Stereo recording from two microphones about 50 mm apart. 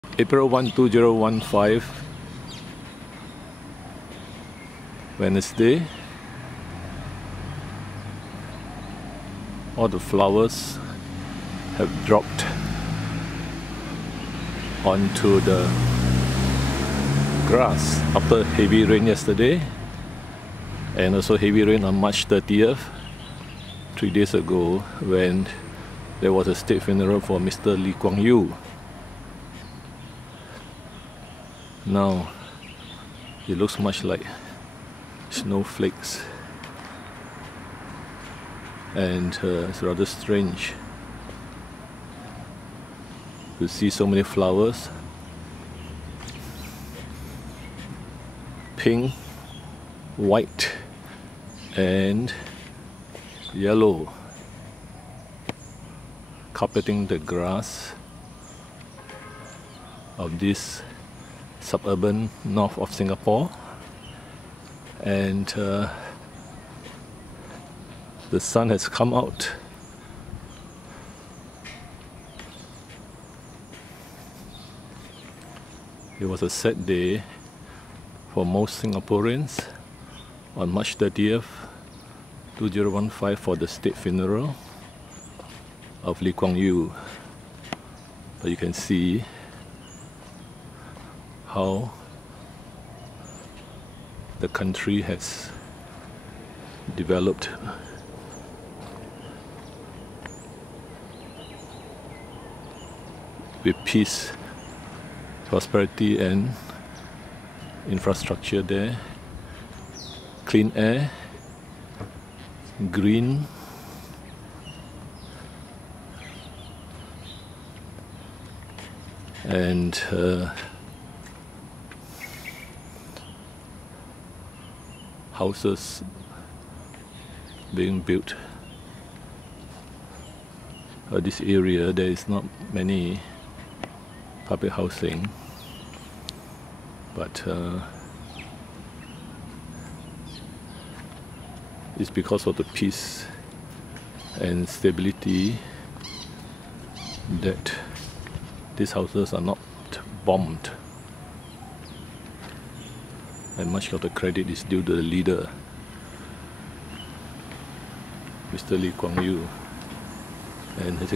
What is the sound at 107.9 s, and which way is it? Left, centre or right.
Speech, centre.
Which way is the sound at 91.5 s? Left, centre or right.
Centre.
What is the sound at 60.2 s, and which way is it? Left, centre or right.
Speech, centre.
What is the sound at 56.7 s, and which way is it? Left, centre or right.
Speech, centre.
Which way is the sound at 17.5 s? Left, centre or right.
Centre.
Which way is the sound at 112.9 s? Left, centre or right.
Centre.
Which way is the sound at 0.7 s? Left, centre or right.
Centre.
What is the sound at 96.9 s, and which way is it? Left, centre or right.
Speech, centre.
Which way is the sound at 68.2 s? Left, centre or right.
Centre.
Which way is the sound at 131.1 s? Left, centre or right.
Right.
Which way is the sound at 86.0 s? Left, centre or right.
Centre.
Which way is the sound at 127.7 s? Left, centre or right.
Centre.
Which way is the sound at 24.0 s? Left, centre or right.
Centre.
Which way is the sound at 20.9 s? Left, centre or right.
Centre.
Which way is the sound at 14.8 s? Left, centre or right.
Centre.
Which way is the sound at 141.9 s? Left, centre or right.
Centre.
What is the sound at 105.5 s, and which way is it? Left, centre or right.
Speech, centre.